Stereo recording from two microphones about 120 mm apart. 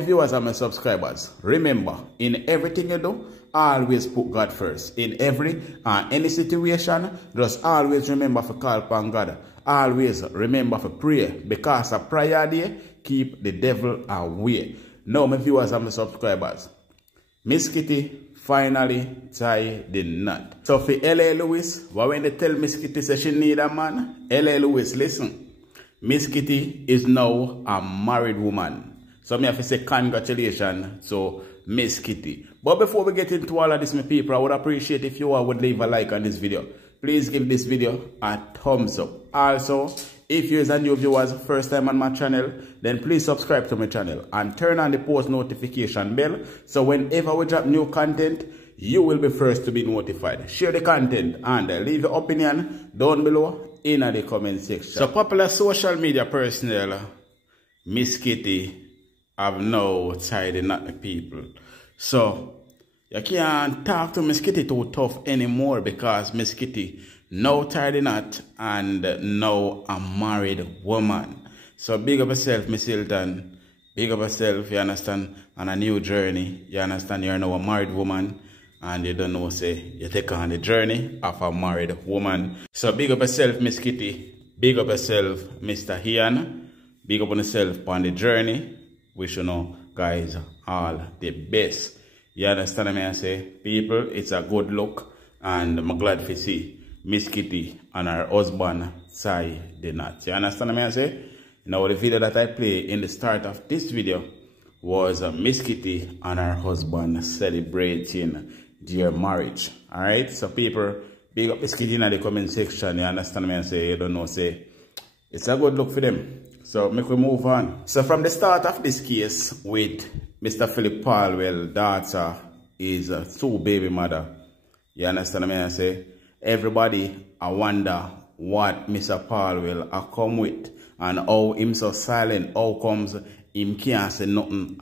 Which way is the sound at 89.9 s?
15° left (ahead or behind).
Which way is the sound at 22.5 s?
20° left (ahead or behind).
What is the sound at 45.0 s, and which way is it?
A man's voice, 20° left (ahead or behind).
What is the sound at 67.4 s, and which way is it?
A man's voice, 10° left (ahead or behind).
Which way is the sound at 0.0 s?
25° left (ahead or behind).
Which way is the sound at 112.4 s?
25° left (ahead or behind).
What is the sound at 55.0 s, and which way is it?
Speech, 15° left (ahead or behind).